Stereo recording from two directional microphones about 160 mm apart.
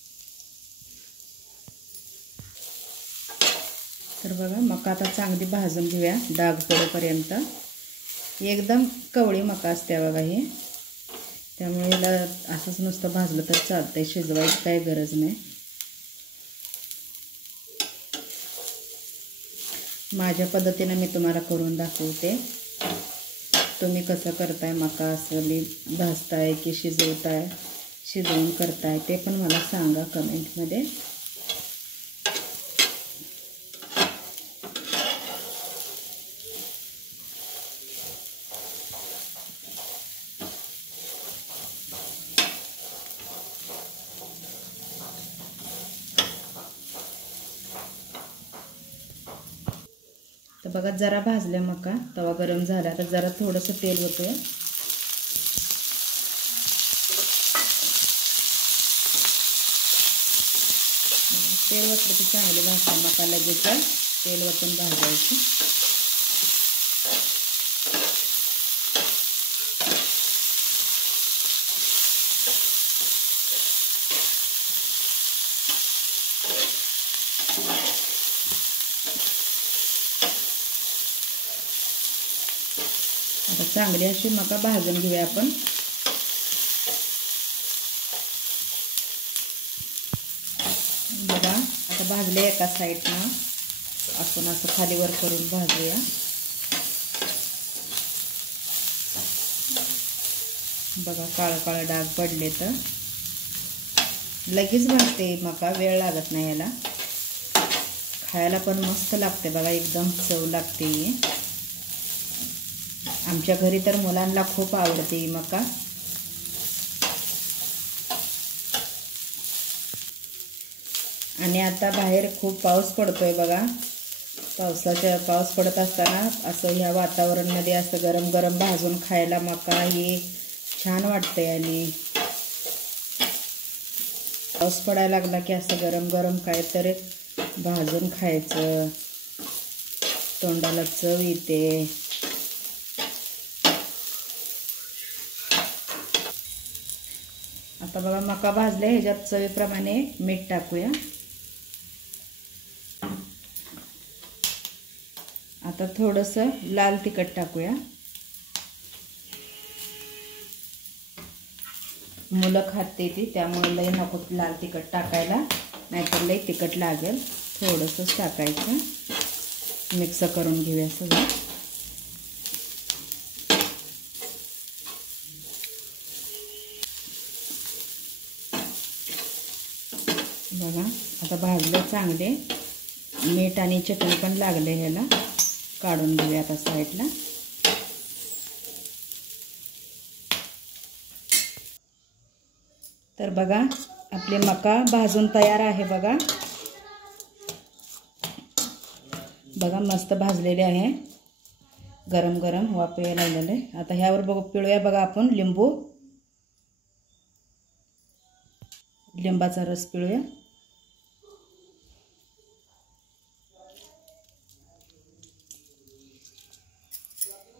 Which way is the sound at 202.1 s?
45° right (ahead or behind).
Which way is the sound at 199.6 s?
45° right (ahead or behind).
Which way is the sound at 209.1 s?
45° right (ahead or behind).